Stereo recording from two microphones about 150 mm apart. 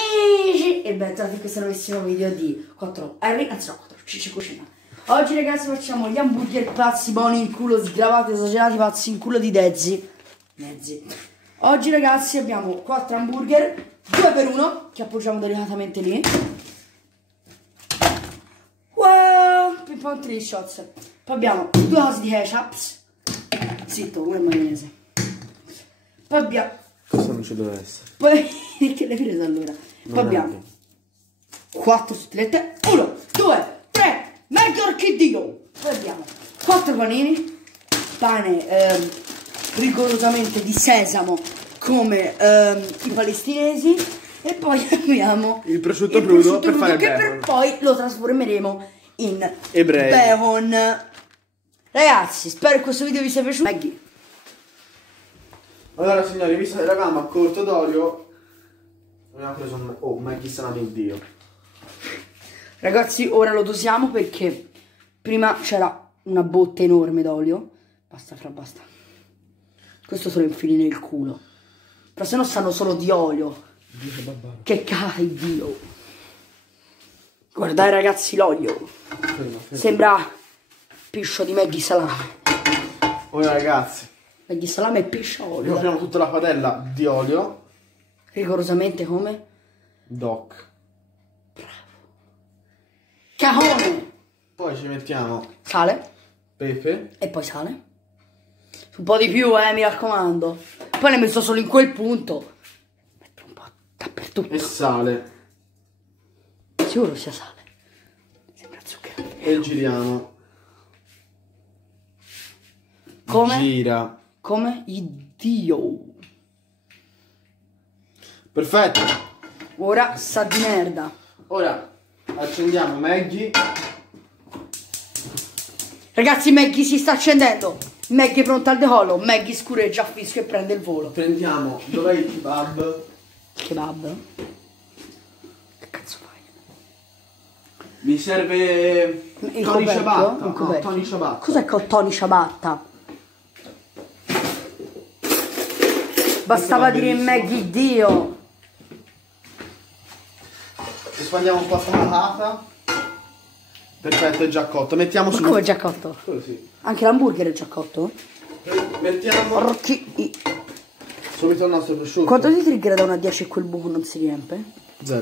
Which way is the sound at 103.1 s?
10° right (ahead or behind).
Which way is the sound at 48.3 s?
10° right (ahead or behind).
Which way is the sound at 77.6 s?
10° right (ahead or behind).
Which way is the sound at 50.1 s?
90° right.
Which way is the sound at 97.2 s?
20° left (ahead or behind).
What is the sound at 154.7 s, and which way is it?
Speech, 25° right (ahead or behind).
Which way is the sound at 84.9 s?
45° left (ahead or behind).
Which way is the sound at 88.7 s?
30° left (ahead or behind).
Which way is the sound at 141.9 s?
15° left (ahead or behind).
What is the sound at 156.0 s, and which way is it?
Speech, 20° left (ahead or behind).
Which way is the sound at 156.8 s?
25° right (ahead or behind).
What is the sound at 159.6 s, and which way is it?
Speech, 20° right (ahead or behind).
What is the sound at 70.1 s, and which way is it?
Speech, 5° left (ahead or behind).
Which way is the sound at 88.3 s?
15° left (ahead or behind).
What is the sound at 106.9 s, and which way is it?
Speech, centre (ahead or behind).